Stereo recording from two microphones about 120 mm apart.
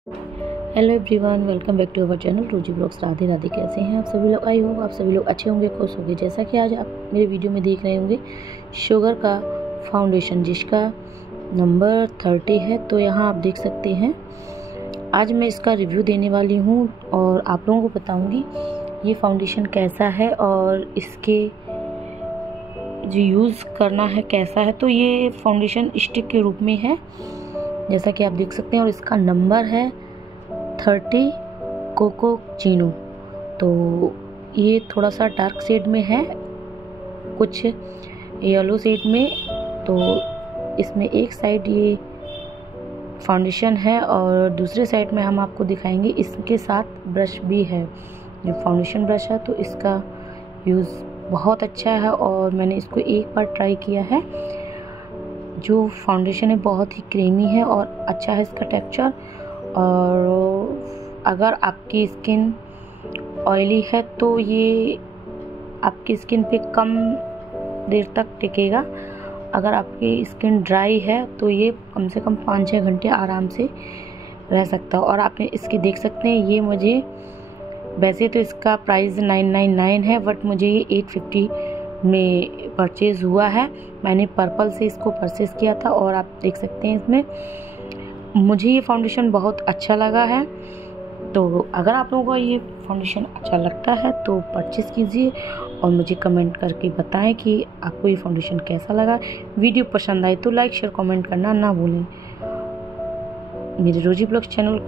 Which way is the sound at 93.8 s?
30° right (ahead or behind).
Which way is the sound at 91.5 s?
25° right (ahead or behind).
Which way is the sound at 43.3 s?
30° right (ahead or behind).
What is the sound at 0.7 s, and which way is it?
A woman's voice, 50° right (ahead or behind).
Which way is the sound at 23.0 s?
75° right (ahead or behind).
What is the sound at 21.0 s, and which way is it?
Music, 25° right (ahead or behind).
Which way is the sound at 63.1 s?
25° right (ahead or behind).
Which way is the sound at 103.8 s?
30° right (ahead or behind).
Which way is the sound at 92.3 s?
55° right (ahead or behind).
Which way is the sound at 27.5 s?
30° right (ahead or behind).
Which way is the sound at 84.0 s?
25° right (ahead or behind).